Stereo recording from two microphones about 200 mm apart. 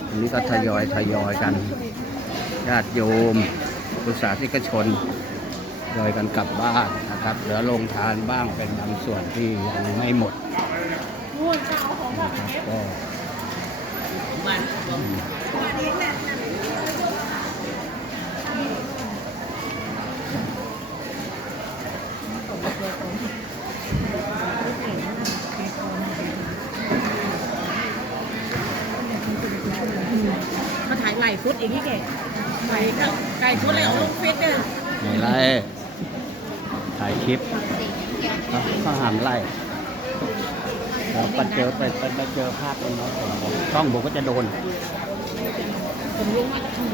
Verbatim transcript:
อันนี้ก็ทยอยทยอยกันญาติโยมพุทธศาสนิกชนทยอยกันกลับบ้านนะครับเหลือโรงทานบ้างเป็นบางส่วนที่ยังไม่หมดก็มาถ่ายไลฟ์ฟุตอีกนี่แกไก่ไก่ฟุตเลยเอาลงเฟซเลยไล่ถ่ายคลิปก็หามไล่เราไปเจอไปไปเจอภาพกันเนาะต้องบอกว่าจะโดน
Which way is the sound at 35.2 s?
Centre (ahead or behind).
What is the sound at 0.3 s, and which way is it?
Speech, 15° left (ahead or behind).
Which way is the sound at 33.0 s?
65° right (ahead or behind).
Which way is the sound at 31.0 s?
60° right (ahead or behind).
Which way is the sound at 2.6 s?
20° left (ahead or behind).